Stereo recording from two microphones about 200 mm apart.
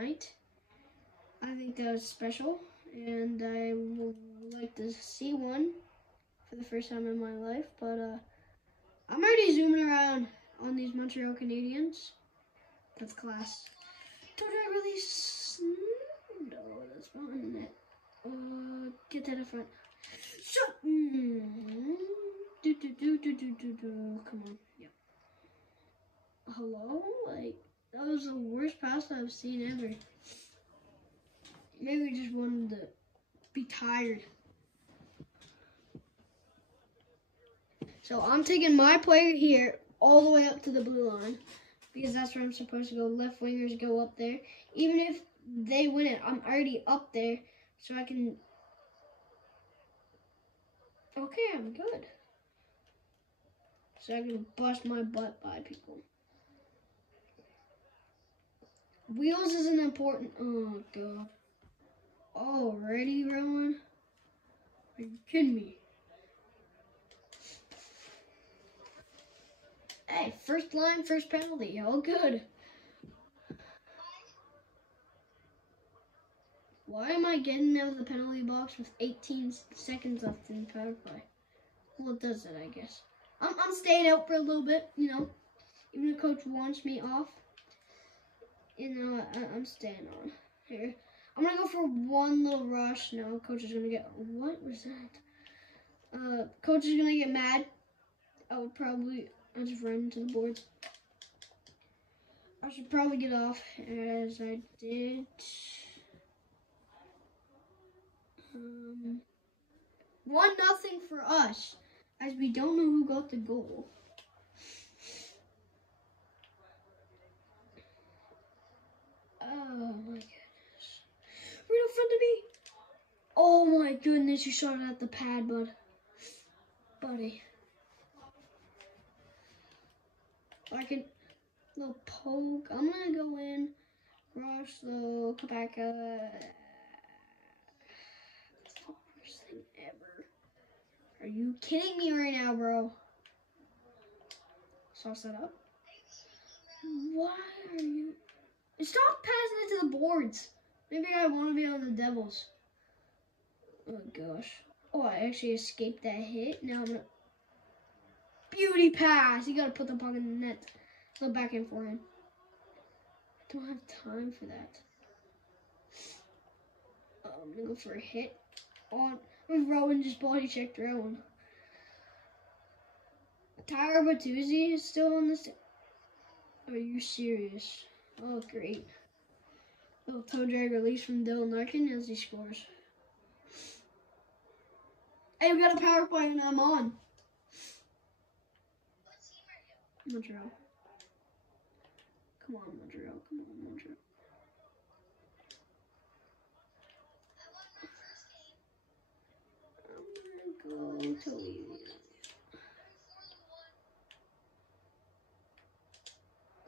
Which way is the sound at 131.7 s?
50° left (ahead or behind).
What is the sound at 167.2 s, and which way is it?
Speech, 50° left (ahead or behind).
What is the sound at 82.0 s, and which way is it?
A woman's voice, 50° left (ahead or behind).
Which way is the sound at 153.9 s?
50° left (ahead or behind).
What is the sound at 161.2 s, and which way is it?
Speech, 50° left (ahead or behind).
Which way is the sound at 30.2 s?
55° left (ahead or behind).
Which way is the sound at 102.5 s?
50° left (ahead or behind).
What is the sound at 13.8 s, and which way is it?
Child singing, 50° left (ahead or behind).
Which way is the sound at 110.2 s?
50° left (ahead or behind).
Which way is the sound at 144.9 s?
50° left (ahead or behind).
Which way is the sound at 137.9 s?
50° left (ahead or behind).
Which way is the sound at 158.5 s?
50° left (ahead or behind).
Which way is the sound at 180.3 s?
50° left (ahead or behind).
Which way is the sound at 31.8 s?
50° left (ahead or behind).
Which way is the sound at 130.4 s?
45° left (ahead or behind).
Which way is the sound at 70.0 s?
50° left (ahead or behind).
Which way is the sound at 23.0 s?
50° left (ahead or behind).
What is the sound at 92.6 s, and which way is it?
A woman's voice, 50° left (ahead or behind).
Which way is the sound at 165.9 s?
50° left (ahead or behind).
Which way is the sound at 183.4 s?
55° left (ahead or behind).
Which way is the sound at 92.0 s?
50° left (ahead or behind).